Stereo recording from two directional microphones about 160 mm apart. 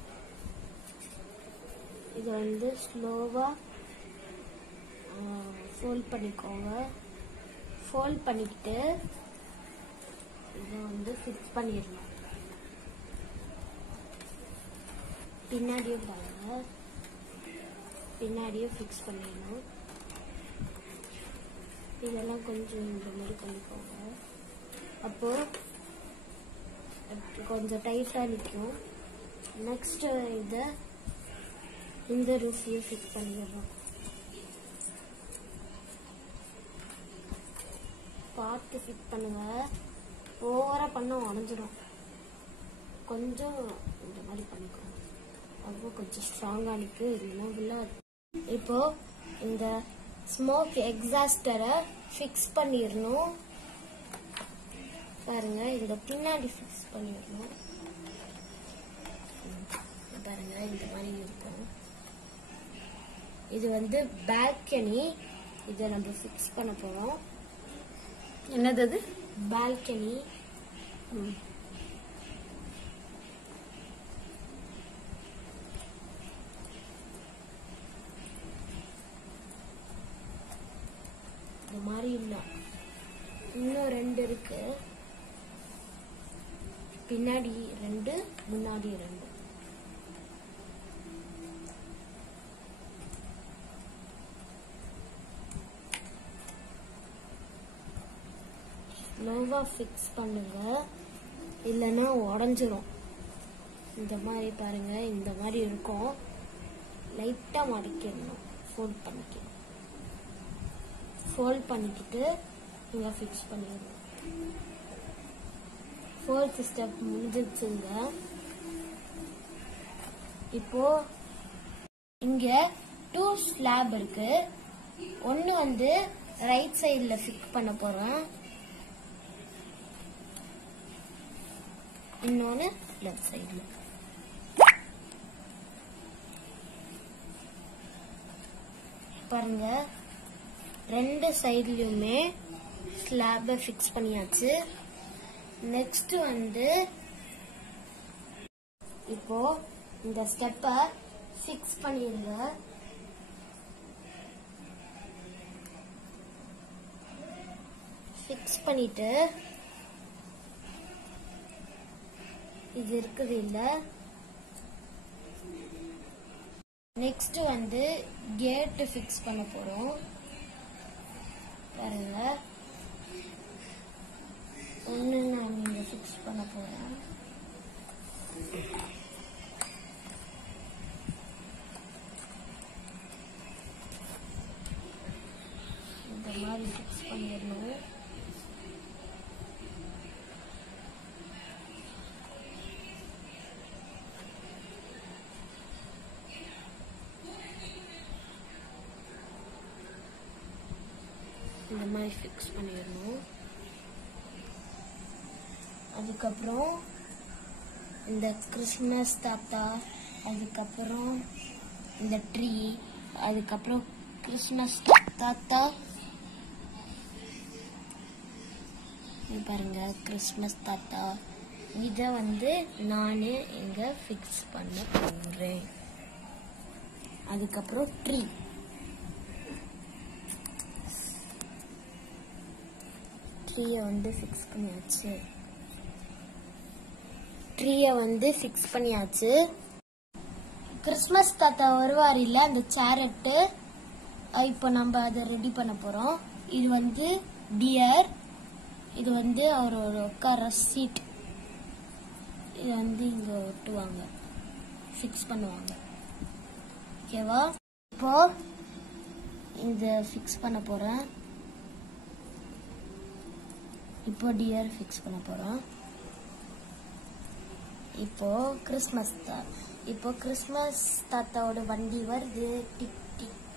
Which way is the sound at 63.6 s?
65° right (ahead or behind).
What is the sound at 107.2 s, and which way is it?
A woman's voice, 40° right (ahead or behind).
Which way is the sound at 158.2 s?
45° right (ahead or behind).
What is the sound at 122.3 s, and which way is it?
A woman's voice, 35° right (ahead or behind).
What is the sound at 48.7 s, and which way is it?
A woman's voice, 45° right (ahead or behind).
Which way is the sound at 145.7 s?
55° right (ahead or behind).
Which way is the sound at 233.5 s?
25° right (ahead or behind).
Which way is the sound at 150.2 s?
35° right (ahead or behind).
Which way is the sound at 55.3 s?
55° right (ahead or behind).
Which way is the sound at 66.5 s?
55° right (ahead or behind).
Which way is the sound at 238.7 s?
15° right (ahead or behind).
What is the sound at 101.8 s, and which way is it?
A woman's voice, 45° right (ahead or behind).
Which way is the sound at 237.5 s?
35° right (ahead or behind).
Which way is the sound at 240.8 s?
20° right (ahead or behind).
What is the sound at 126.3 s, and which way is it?
A woman's voice, 55° right (ahead or behind).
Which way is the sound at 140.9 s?
40° right (ahead or behind).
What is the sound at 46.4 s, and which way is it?
A woman's voice, 35° right (ahead or behind).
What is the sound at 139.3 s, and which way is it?
A woman's voice, 45° right (ahead or behind).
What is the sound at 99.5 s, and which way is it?
A woman's voice, 35° right (ahead or behind).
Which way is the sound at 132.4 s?
50° right (ahead or behind).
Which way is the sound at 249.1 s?
30° right (ahead or behind).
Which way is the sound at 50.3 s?
40° right (ahead or behind).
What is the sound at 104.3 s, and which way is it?
A woman's voice, 55° right (ahead or behind).